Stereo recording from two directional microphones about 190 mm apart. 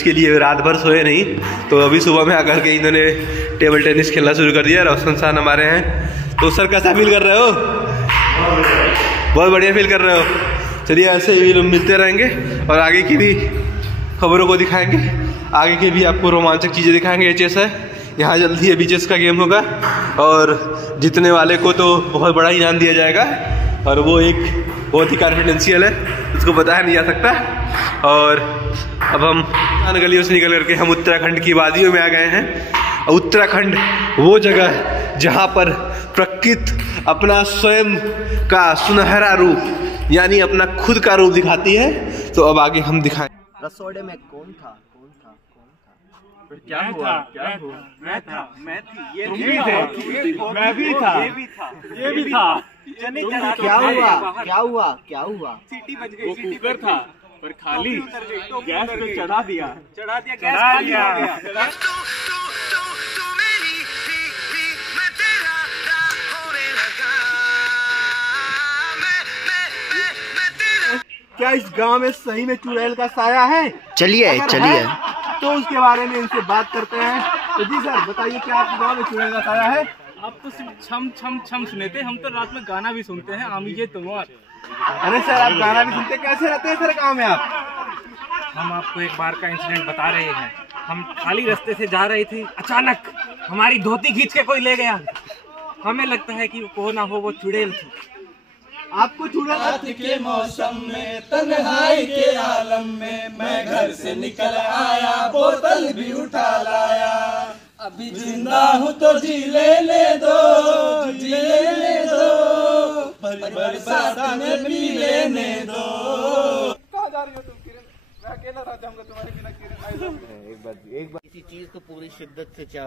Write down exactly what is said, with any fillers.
इसके लिए रात भर सोए नहीं, तो अभी सुबह में आकर के इन्होंने टेबल टेनिस खेलना शुरू कर दिया। रोशन सर हमारे हैं। तो सर कैसा फील कर रहे हो? बहुत बढ़िया फील कर रहे हो। चलिए ऐसे ही मिलते रहेंगे और आगे की भी खबरों को दिखाएंगे, आगे के भी आपको रोमांचक चीज़ें दिखाएंगे। एच एस है यहाँ, जल्दी अभी चेस का गेम होगा और जीतने वाले को तो बहुत बड़ा इनाम दिया जाएगा और वो एक बहुत ही कॉन्फिडेंशियल है, उसको बताया नहीं जा सकता। और अब हम गलियों से निकल करके हम उत्तराखंड की वादियों में आ गए हैं। उत्तराखंड वो जगह जहाँ पर प्रकृति अपना स्वयं का सुनहरा रूप यानी अपना खुद का रूप दिखाती है। तो अब आगे हम दिखाएं। रसोड़े में कौन था कौन था कौन था फिर क्या मैं हुआ क्या हुआ मैं था मैं थी ये भी थे मैं भी था ये भी था ये भी था क्या हुआ क्या हुआ क्या हुआ सीटी बज गई। वो कुकर था पर खाली गैस पे चढ़ा दिया चढ़ा दिया गैस खाली हो गया। क्या इस गांव में सही में चुड़ैल का साया है? चलिए चलिए तो उसके बारे में इनसे बात करते हैं। तो जी सर बताइए, क्या आपके गांव में चुड़ैल का साया है? आप तो सिर्फ छम छम छम सुने थे, हम तो रात में गाना भी सुनते हैं। आमिये तुम्हार। अरे सर आप गाना भी सुनते, कैसे रहते हैं सर गाँव में आप? हम आपको एक बार का इंसिडेंट बता रहे हैं। हम खाली रास्ते से जा रहे थे, अचानक हमारी धोती खींच के कोई ले गया। हमें लगता है कि वो ना हो वो चुड़ैल थी। आपको रात के मौसम में तन्हाई के आलम में मैं घर से निकल आया, बोतल भी उठा लाया। अभी जिंदा हूँ तो जी ले ले दो जी ले ले दो, बरसात में पी लेने दो। कहाँ जा रही हो तुम किरण? मैं अकेला रह जाऊंगा तुम्हारे बिना किरण। एक बार एक बार किसी चीज को पूरी शिद्दत से चाहो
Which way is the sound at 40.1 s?
20° left (ahead or behind).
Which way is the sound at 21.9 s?
15° right (ahead or behind).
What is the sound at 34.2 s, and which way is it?
A man's voice, 10° left (ahead or behind).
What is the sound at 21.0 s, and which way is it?
A man's voice, 15° left (ahead or behind).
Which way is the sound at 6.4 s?
35° left (ahead or behind).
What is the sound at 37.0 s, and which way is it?
A man's voice, 30° left (ahead or behind).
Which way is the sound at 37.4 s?
40° left (ahead or behind).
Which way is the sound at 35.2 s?
Centre (ahead or behind).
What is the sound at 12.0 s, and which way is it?
A man's voice, 15° left (ahead or behind).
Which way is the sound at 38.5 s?
15° left (ahead or behind).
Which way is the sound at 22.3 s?
10° left (ahead or behind).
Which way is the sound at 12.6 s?
5° left (ahead or behind).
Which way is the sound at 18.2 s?
20° left (ahead or behind).